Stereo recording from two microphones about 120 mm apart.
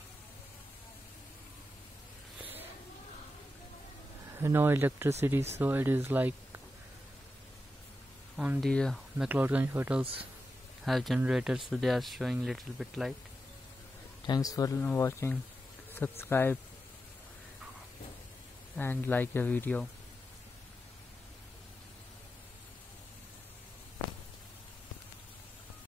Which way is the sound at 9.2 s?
10° right (ahead or behind).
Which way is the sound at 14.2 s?
30° left (ahead or behind).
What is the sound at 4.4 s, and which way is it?
Speech, 20° right (ahead or behind).